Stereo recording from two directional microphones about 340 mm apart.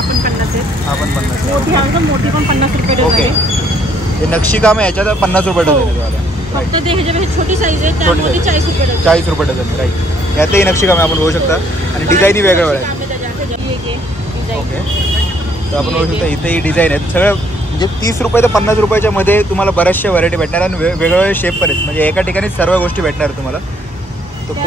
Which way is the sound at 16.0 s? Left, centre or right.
Centre.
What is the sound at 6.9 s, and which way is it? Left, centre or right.
Speech, centre.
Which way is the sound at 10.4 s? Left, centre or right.
Centre.